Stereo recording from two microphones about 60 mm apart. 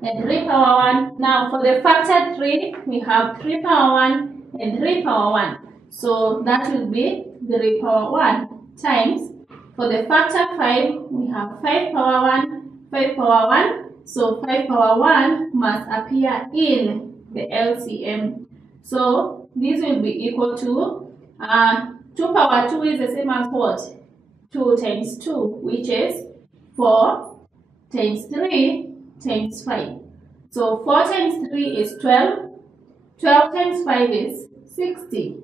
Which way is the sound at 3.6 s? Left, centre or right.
Centre.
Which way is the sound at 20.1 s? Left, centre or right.
Centre.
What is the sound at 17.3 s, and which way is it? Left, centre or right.
Speech, centre.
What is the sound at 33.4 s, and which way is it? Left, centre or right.
A woman's voice, centre.